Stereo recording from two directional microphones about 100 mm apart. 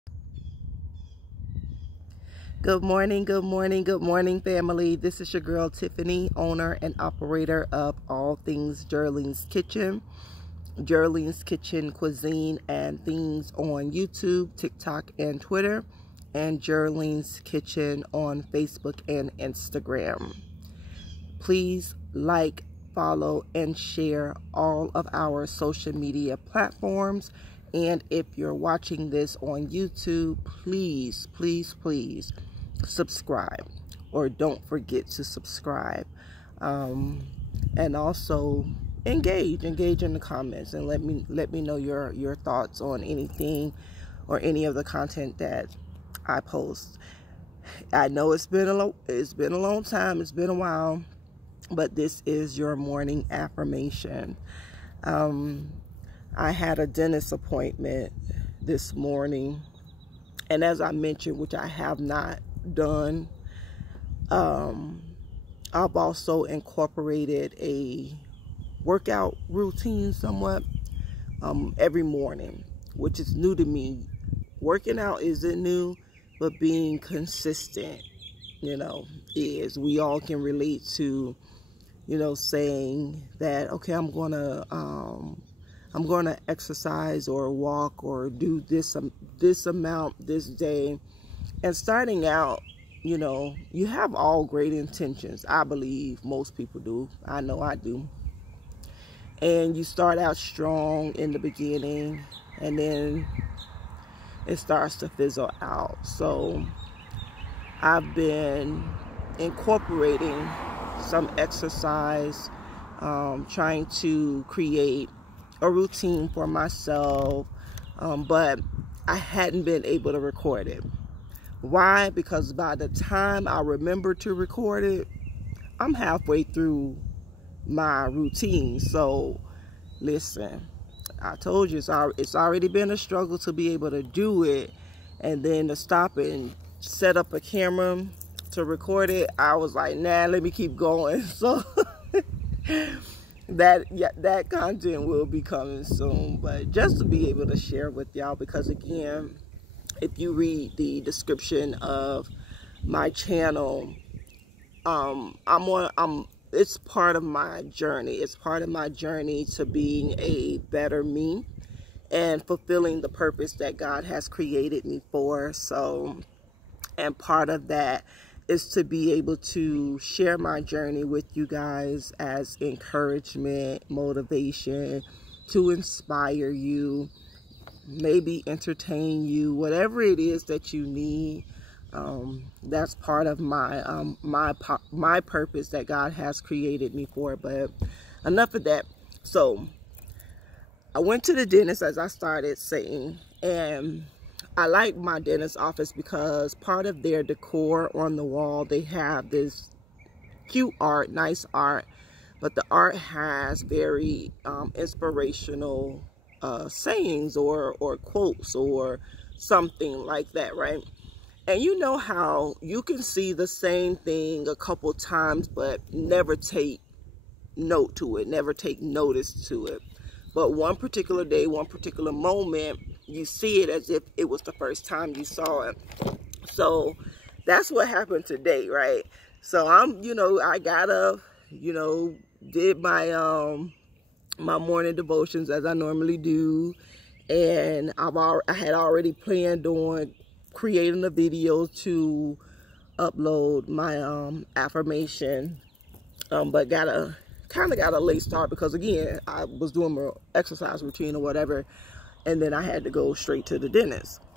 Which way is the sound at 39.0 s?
Centre (ahead or behind).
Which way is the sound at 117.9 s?
15° right (ahead or behind).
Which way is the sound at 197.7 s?
15° right (ahead or behind).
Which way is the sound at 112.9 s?
15° right (ahead or behind).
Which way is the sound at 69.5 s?
Centre (ahead or behind).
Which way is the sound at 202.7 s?
50° right (ahead or behind).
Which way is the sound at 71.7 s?
5° right (ahead or behind).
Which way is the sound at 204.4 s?
15° right (ahead or behind).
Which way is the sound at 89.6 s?
5° right (ahead or behind).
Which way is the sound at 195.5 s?
60° right (ahead or behind).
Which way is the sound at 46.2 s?
Centre (ahead or behind).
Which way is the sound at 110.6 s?
20° left (ahead or behind).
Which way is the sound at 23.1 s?
10° right (ahead or behind).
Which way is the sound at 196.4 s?
60° right (ahead or behind).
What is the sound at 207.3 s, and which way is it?
Speech, 60° right (ahead or behind).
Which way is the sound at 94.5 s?
5° right (ahead or behind).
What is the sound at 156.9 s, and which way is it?
Speech, 10° right (ahead or behind).